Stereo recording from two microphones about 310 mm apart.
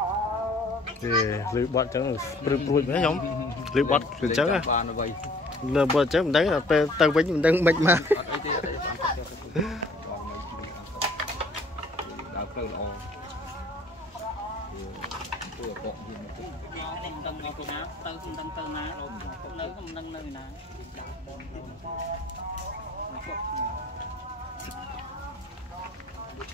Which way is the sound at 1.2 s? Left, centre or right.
Centre.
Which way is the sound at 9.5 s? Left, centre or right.
Centre.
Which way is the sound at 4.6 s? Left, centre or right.
Left.